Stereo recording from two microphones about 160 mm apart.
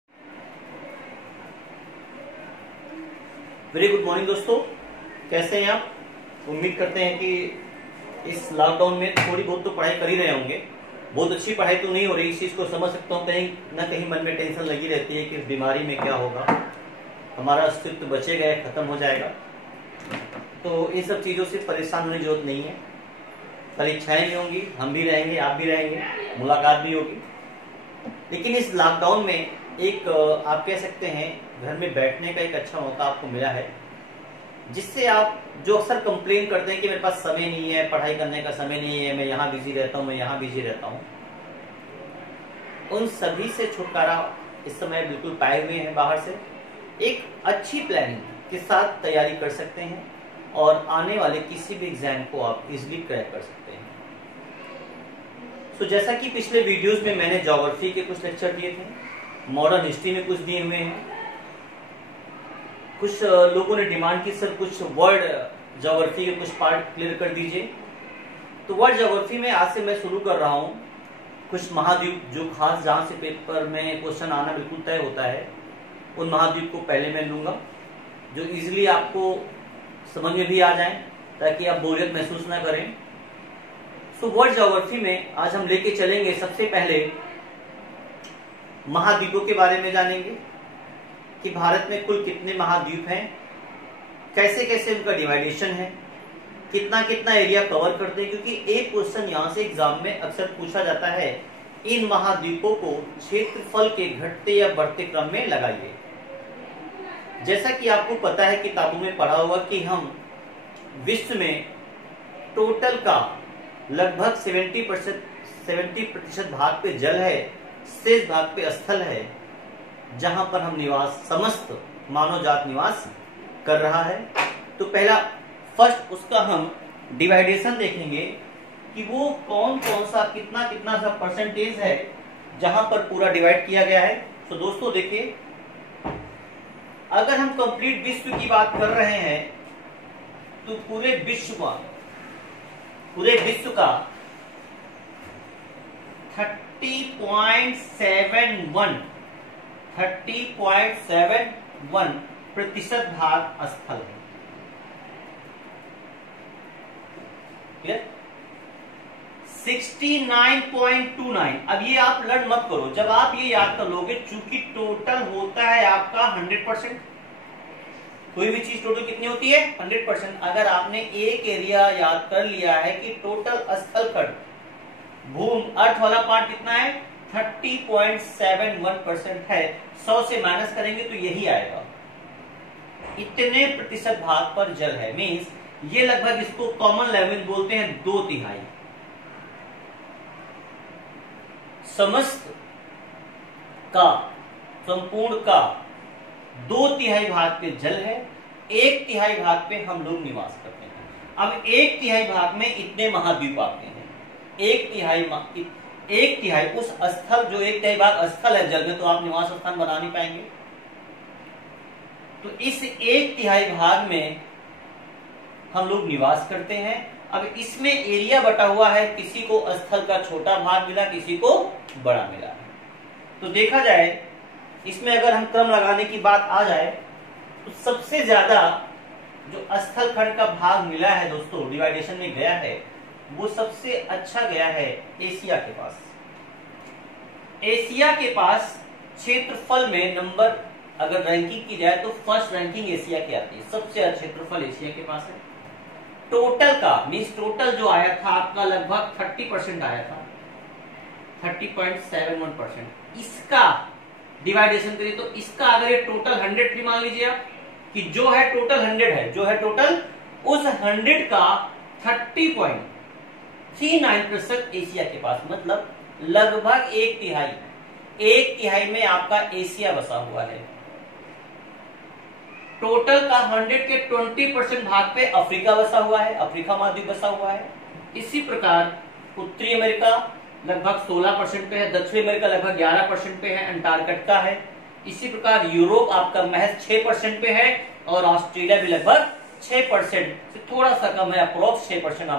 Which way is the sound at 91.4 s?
20° right (ahead or behind).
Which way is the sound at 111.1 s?
25° right (ahead or behind).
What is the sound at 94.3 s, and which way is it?
Speech, 20° right (ahead or behind).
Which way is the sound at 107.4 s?
25° right (ahead or behind).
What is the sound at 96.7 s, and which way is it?
Speech, 20° right (ahead or behind).